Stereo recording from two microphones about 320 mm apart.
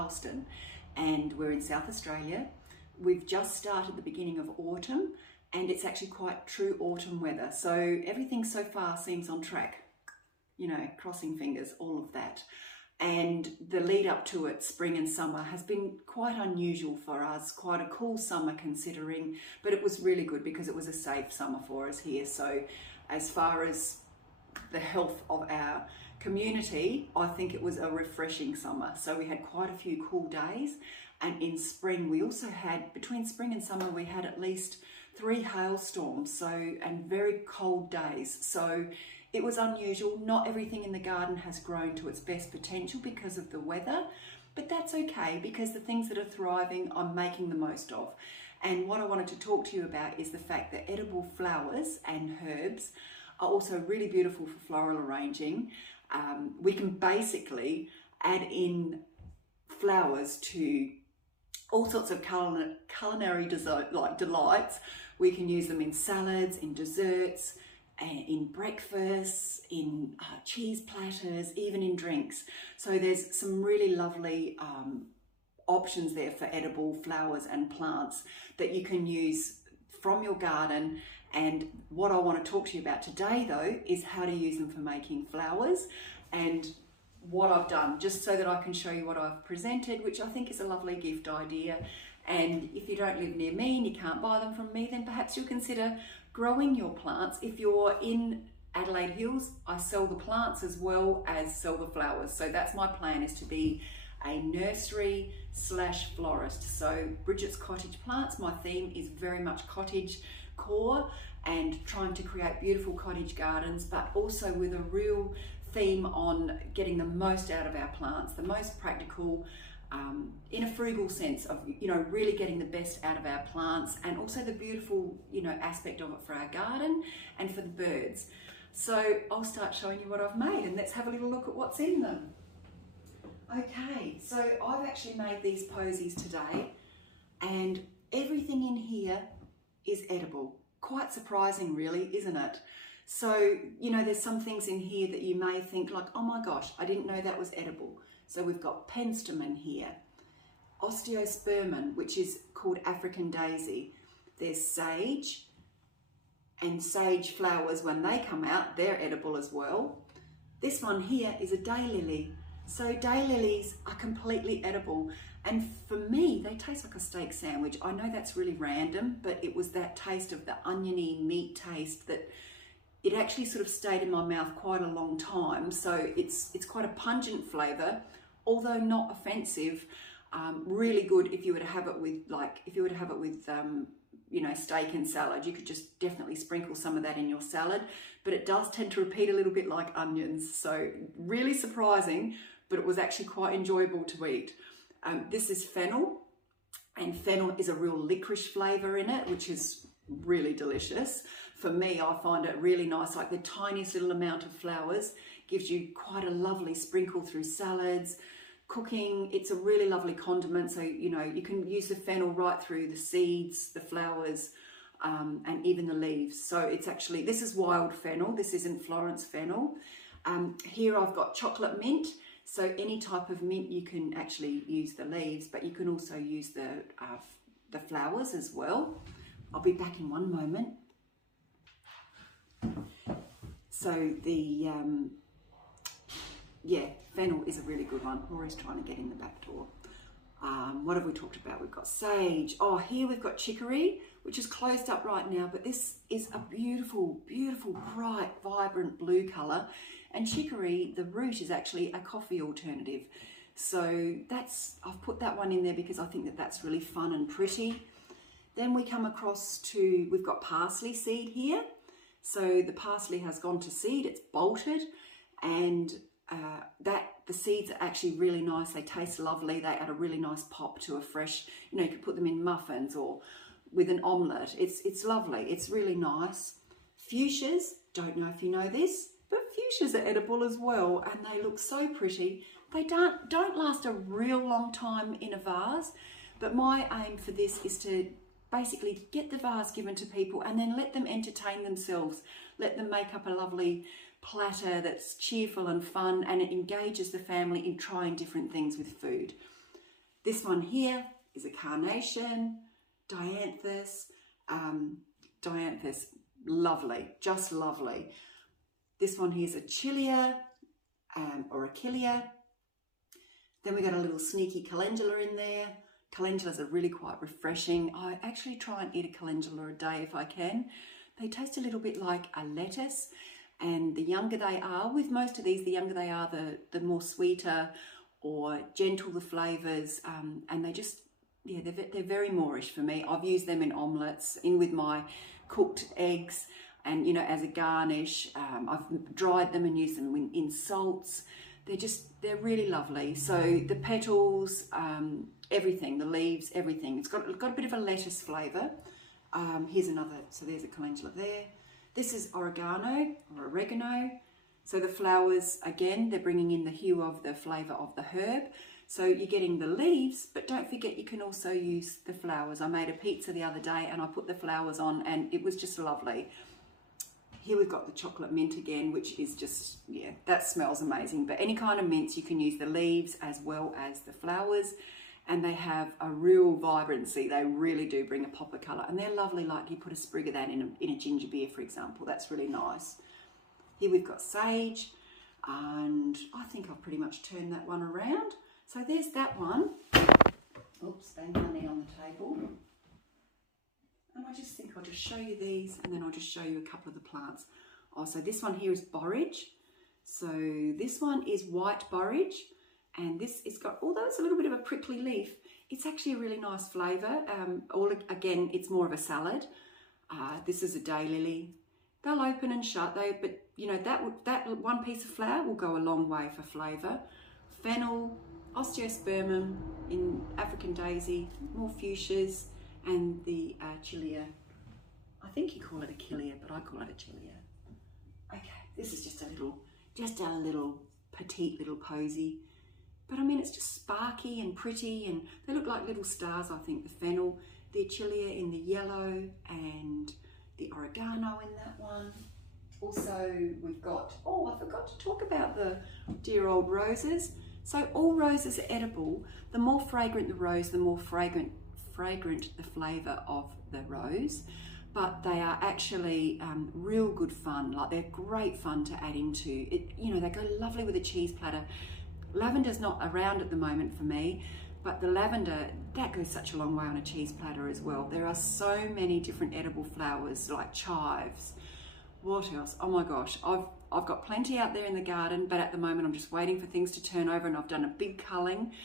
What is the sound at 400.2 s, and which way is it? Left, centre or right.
A woman's voice, centre.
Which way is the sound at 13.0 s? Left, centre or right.
Centre.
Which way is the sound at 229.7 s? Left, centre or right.
Centre.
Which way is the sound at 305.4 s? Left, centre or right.
Centre.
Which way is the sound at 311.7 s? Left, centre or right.
Centre.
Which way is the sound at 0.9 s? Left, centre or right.
Centre.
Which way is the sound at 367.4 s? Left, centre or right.
Centre.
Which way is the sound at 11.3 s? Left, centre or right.
Centre.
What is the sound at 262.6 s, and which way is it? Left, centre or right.
Speech, centre.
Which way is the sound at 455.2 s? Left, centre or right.
Centre.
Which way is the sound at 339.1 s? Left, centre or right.
Centre.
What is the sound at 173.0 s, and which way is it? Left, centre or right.
Speech, centre.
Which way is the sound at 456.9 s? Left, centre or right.
Centre.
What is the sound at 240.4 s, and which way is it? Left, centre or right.
A woman's voice, centre.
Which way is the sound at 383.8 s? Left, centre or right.
Centre.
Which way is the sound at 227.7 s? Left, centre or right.
Centre.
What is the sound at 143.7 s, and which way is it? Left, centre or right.
A woman's voice, centre.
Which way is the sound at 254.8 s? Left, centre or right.
Centre.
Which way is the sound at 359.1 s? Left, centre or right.
Centre.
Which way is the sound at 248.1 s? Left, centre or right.
Centre.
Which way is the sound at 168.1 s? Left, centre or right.
Centre.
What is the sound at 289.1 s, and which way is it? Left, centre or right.
A woman's voice, centre.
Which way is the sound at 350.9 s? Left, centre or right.
Centre.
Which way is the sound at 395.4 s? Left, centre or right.
Centre.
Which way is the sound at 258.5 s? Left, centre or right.
Centre.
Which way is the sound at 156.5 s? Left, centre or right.
Centre.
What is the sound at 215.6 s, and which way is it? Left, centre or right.
A woman's voice, centre.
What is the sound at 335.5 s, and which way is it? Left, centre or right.
Speech, centre.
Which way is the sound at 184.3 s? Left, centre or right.
Centre.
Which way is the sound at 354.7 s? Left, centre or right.
Centre.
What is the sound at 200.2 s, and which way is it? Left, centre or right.
A woman's voice, centre.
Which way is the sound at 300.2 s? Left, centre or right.
Centre.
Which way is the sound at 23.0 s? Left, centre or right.
Centre.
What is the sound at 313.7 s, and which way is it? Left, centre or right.
Speech, centre.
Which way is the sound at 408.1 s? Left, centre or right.
Centre.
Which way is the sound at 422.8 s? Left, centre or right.
Centre.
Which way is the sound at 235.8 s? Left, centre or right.
Centre.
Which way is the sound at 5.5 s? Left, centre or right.
Centre.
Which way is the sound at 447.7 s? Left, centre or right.
Centre.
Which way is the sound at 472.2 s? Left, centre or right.
Centre.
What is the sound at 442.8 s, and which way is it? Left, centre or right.
Speech, right.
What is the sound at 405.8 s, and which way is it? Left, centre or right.
Speech, centre.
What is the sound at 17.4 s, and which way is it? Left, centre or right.
Speech, centre.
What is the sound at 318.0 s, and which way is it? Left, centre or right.
Speech, centre.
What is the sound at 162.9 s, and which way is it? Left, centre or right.
A woman's voice, centre.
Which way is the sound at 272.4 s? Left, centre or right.
Centre.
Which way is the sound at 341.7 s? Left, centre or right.
Centre.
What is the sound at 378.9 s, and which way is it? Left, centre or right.
Speech, centre.